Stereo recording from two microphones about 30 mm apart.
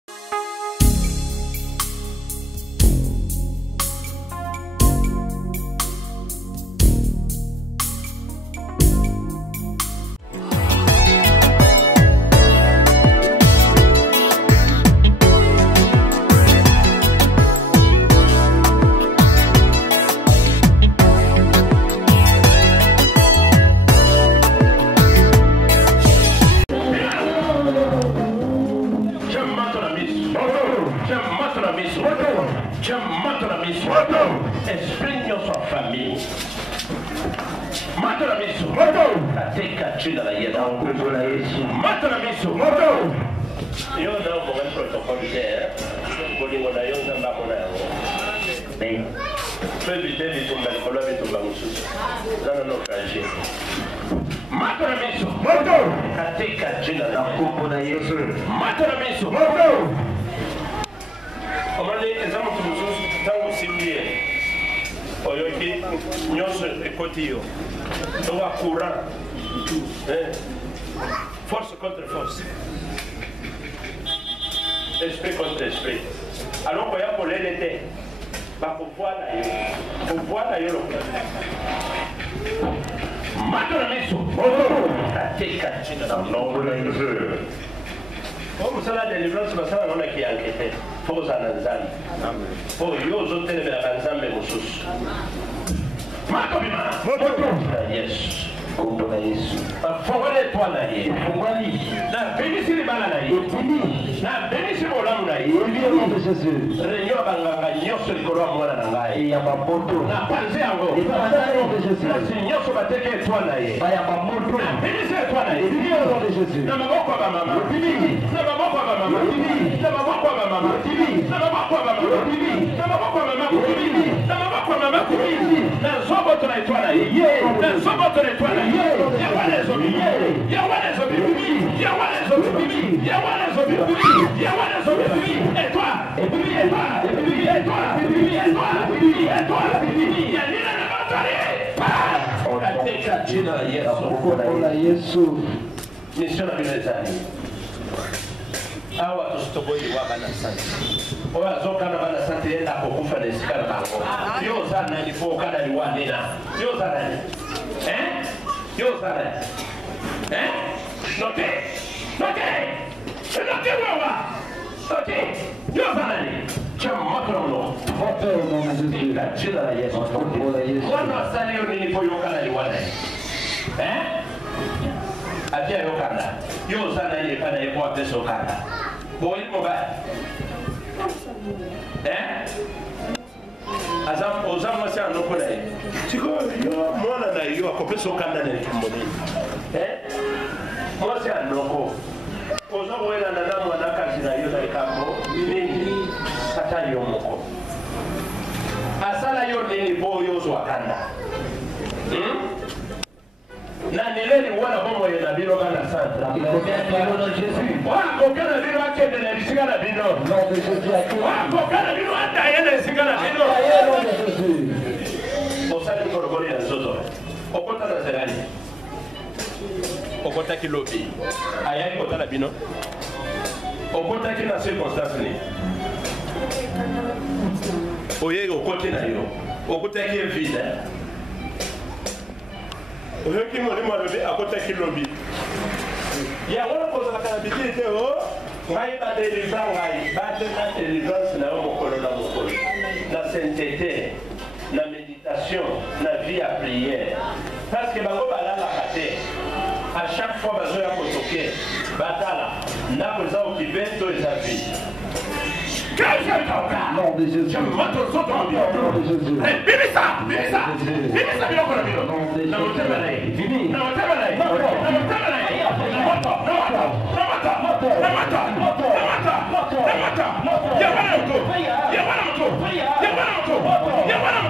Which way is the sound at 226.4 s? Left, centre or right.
Centre.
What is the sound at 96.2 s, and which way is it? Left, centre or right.
A man's voice, centre.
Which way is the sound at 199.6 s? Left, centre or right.
Centre.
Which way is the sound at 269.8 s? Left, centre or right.
Left.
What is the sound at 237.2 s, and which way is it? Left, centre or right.
A man's voice, centre.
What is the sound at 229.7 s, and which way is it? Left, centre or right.
A man's voice, left.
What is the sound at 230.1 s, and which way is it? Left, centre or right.
A man's voice, left.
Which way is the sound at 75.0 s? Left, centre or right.
Centre.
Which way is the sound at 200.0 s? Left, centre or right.
Centre.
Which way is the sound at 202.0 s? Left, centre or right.
Centre.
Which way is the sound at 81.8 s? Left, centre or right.
Centre.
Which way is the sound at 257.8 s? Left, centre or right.
Right.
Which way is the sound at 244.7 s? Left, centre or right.
Centre.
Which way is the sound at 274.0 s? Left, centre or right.
Centre.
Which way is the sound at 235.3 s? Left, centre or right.
Centre.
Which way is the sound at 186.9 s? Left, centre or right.
Left.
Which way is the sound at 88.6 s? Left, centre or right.
Centre.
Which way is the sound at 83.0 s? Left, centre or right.
Centre.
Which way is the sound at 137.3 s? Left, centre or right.
Centre.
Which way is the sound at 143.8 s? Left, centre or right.
Centre.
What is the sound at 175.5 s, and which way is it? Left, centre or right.
A man's voice, centre.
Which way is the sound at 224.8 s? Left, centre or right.
Centre.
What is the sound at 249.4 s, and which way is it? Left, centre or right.
Music, centre.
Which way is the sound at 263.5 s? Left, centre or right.
Centre.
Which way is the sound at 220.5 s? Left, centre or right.
Centre.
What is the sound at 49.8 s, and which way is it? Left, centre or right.
A man's voice, centre.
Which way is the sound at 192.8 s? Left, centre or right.
Centre.